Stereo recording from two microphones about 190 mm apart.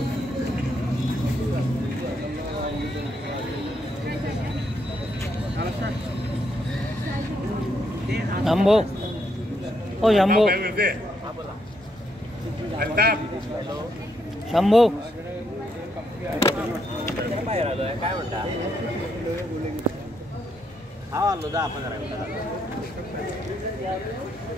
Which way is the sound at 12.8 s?
55° right (ahead or behind).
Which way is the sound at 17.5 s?
30° right (ahead or behind).